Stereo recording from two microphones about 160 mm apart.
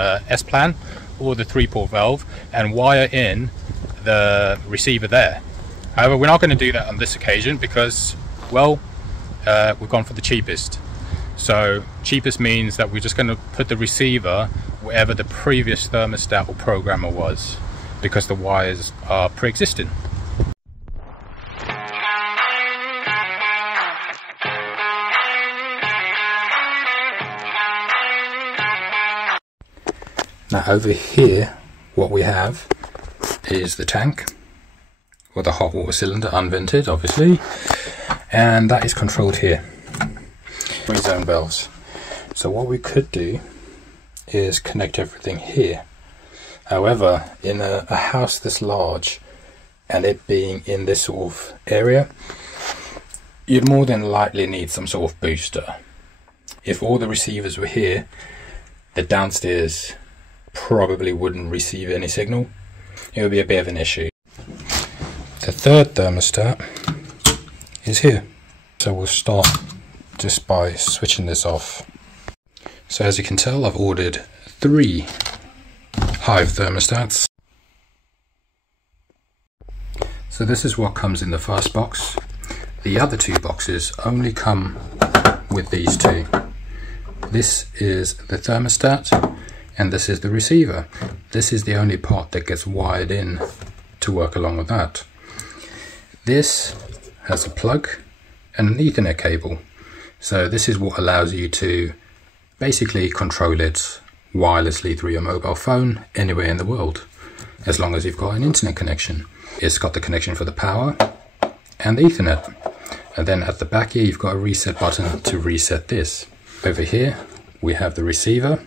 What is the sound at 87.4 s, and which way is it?
Speech, 25° right (ahead or behind).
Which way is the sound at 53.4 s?
Centre (ahead or behind).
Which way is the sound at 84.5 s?
15° right (ahead or behind).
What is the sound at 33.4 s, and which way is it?
Speech, centre (ahead or behind).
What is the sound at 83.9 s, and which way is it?
Speech, 5° right (ahead or behind).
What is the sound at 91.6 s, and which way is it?
Speech, 5° right (ahead or behind).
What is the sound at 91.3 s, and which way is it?
Speech, 25° right (ahead or behind).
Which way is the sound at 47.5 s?
15° right (ahead or behind).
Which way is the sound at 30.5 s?
20° right (ahead or behind).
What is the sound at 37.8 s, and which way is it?
Speech, 5° left (ahead or behind).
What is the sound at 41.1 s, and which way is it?
Speech, 20° right (ahead or behind).